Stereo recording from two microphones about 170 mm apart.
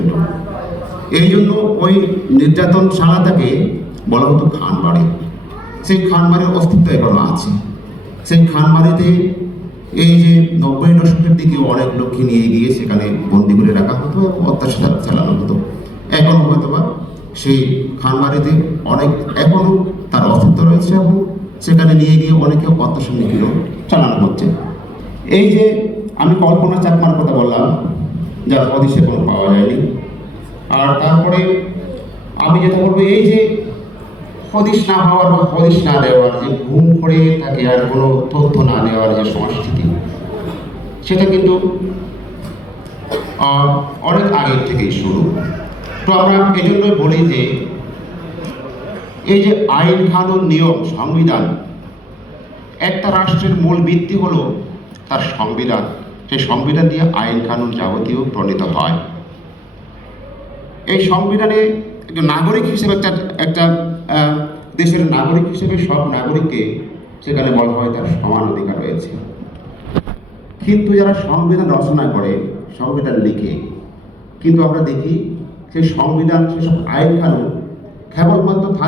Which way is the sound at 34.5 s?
80° left.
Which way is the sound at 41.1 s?
65° left (ahead or behind).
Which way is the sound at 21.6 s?
80° left.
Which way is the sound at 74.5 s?
65° left (ahead or behind).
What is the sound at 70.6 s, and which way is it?
A man's voice, 60° left (ahead or behind).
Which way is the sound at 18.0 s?
75° left (ahead or behind).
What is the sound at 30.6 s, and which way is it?
A man's voice, 85° left.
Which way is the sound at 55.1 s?
50° left (ahead or behind).